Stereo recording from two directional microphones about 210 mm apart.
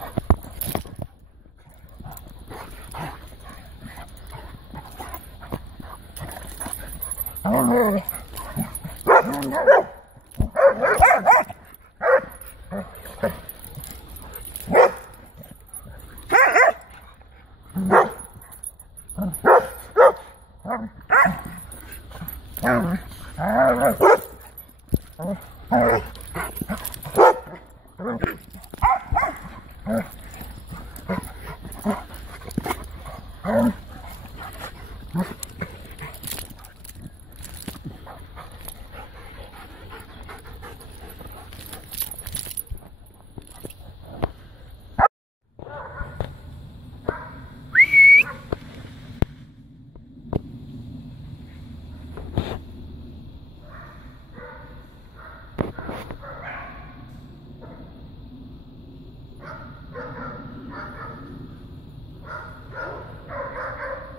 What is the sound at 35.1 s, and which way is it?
Dog, 5° left (ahead or behind).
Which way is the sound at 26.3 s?
10° right (ahead or behind).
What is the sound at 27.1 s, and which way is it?
Dog, 15° left (ahead or behind).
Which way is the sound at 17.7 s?
Centre (ahead or behind).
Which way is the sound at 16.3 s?
45° left (ahead or behind).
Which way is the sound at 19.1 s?
10° right (ahead or behind).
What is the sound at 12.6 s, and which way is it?
Dog, 5° left (ahead or behind).